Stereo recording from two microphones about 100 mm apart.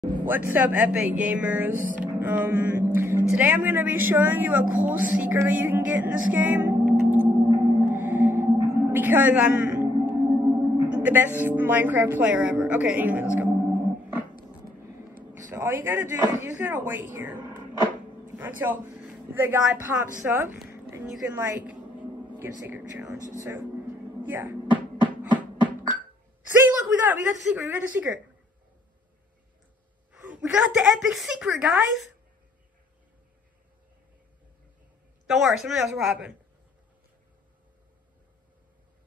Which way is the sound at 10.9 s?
15° right (ahead or behind).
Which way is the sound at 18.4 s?
20° right (ahead or behind).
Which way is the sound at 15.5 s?
25° right (ahead or behind).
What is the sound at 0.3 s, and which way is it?
A woman's voice, 20° right (ahead or behind).